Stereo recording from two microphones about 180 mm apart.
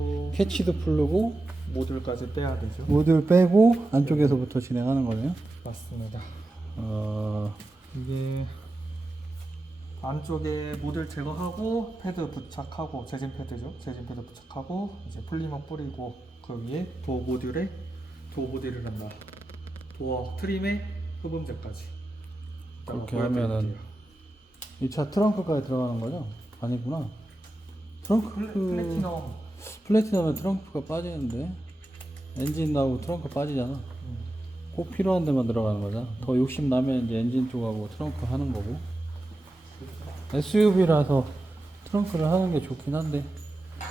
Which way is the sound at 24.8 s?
20° left (ahead or behind).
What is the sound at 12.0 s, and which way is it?
Speech, 25° left (ahead or behind).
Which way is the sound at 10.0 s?
20° left (ahead or behind).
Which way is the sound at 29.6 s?
15° left (ahead or behind).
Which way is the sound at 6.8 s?
Centre (ahead or behind).